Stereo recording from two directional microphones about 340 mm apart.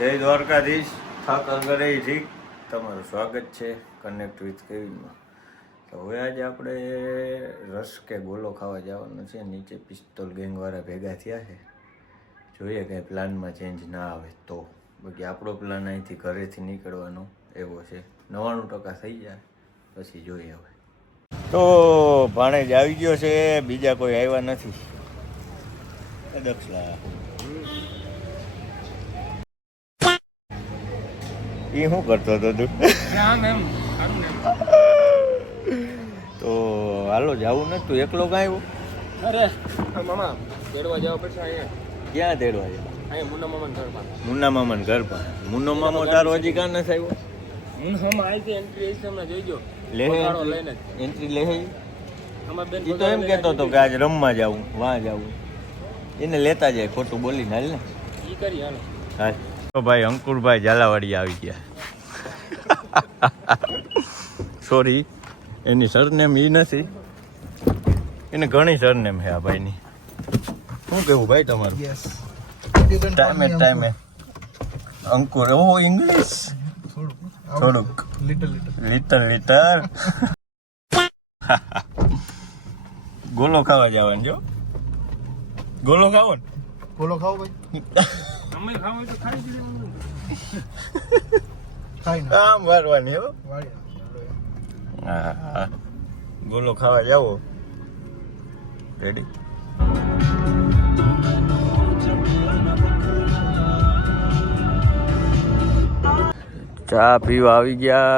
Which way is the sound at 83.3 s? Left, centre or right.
Centre.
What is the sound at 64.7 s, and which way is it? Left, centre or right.
Speech, centre.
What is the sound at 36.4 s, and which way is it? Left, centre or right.
Speech, centre.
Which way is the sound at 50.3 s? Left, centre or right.
Centre.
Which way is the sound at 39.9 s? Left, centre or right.
Centre.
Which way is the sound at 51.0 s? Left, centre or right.
Centre.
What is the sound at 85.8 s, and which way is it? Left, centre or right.
Speech, centre.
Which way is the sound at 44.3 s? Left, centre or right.
Centre.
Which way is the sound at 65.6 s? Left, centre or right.
Centre.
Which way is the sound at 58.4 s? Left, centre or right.
Centre.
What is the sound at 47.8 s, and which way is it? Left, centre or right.
Speech, right.